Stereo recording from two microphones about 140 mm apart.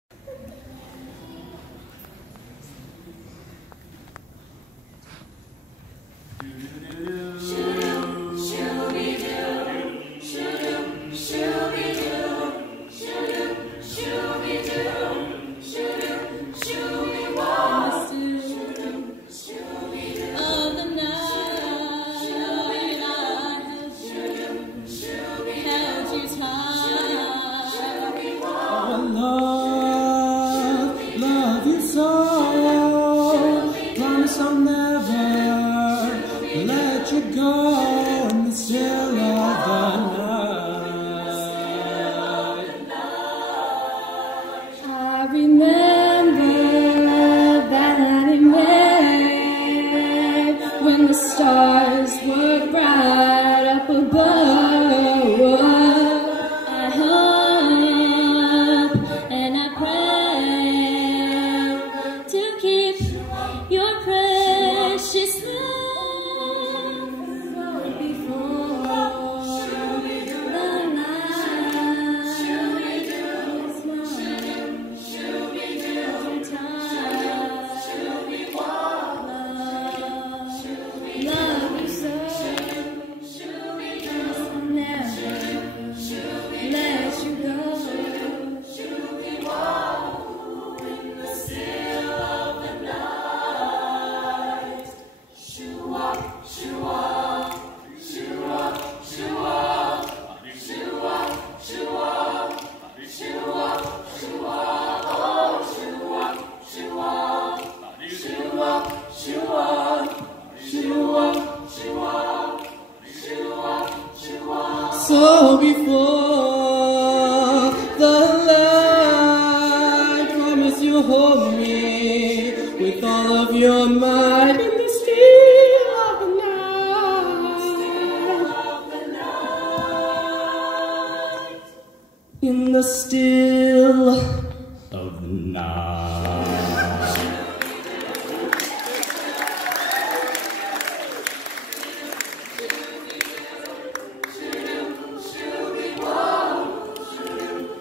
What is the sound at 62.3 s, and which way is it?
Music, 45° left (ahead or behind).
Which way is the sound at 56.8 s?
50° left (ahead or behind).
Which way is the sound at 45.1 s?
50° left (ahead or behind).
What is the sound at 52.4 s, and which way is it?
Chant, 50° left (ahead or behind).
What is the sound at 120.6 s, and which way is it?
Chant, 45° left (ahead or behind).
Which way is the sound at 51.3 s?
50° left (ahead or behind).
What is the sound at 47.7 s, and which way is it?
Music, 50° left (ahead or behind).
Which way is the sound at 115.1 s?
45° left (ahead or behind).